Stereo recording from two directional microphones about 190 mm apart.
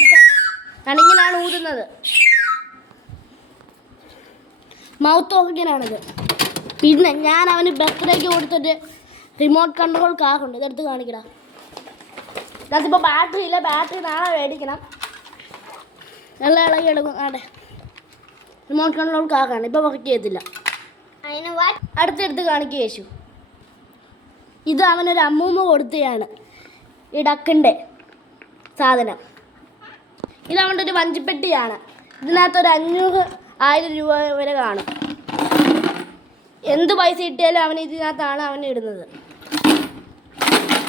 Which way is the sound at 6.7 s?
45° left (ahead or behind).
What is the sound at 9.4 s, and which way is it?
A woman's voice, 40° left (ahead or behind).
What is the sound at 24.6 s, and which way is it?
A woman's voice, 20° left (ahead or behind).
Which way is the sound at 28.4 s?
10° left (ahead or behind).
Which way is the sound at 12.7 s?
10° left (ahead or behind).